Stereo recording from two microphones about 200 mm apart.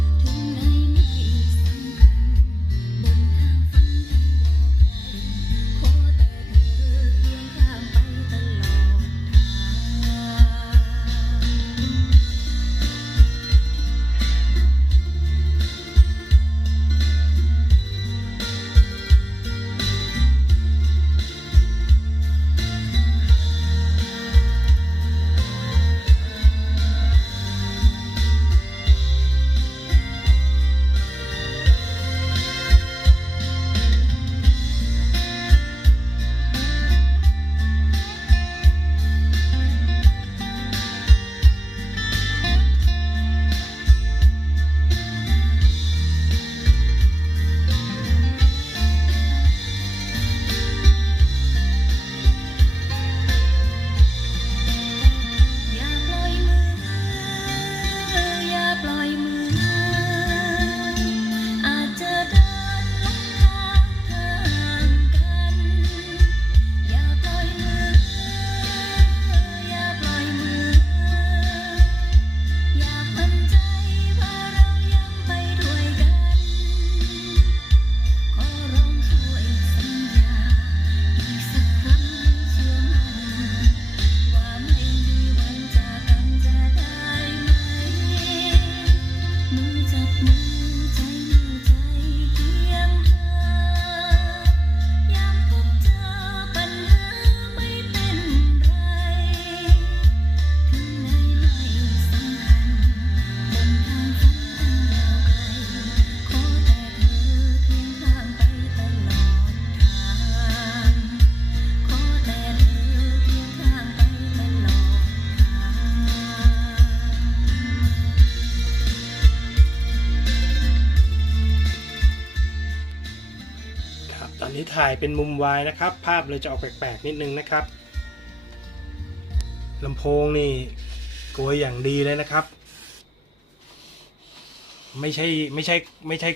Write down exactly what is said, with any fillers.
ตอนนี้ถ่ายเป็นมุมวายนะครับภาพเลยจะออกแปลกๆนิดนึงนะครับลำโพงนี่โกยอย่างดีเลยนะครับไม่ใช่ไม่ใช่ไม่ใช่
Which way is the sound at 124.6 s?
30° left (ahead or behind).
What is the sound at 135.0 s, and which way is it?
Speech, 25° left (ahead or behind).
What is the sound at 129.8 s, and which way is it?
Speech, 20° left (ahead or behind).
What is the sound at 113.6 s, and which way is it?
Music, centre (ahead or behind).